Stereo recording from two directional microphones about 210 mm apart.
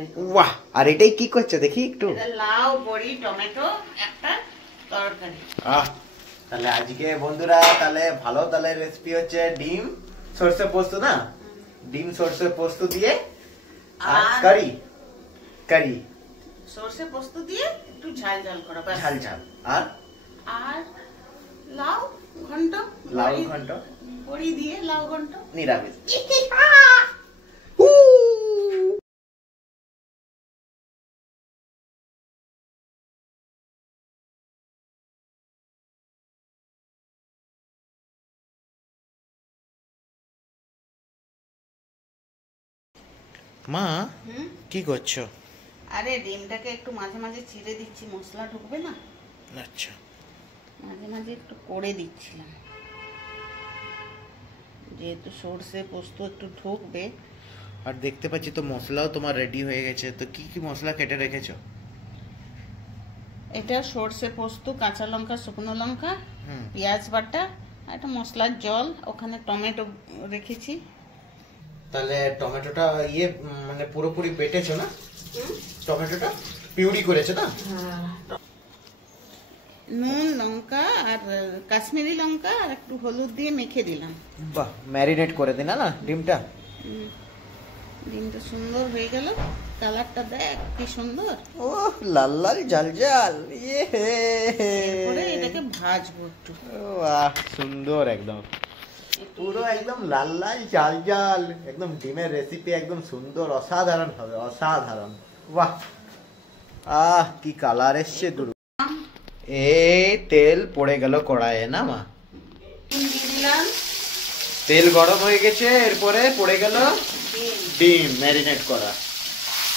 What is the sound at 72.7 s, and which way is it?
Speech, 15° left (ahead or behind).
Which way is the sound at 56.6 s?
40° right (ahead or behind).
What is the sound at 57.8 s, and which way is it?
A man's voice, 10° left (ahead or behind).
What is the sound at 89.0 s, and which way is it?
A woman's voice, 55° right (ahead or behind).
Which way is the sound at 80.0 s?
55° right (ahead or behind).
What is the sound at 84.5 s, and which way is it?
Speech, 10° left (ahead or behind).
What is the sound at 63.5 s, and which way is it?
A woman's voice, 25° left (ahead or behind).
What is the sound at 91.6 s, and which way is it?
Speech, 5° left (ahead or behind).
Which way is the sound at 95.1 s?
50° right (ahead or behind).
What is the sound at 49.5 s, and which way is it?
A man's voice, 5° right (ahead or behind).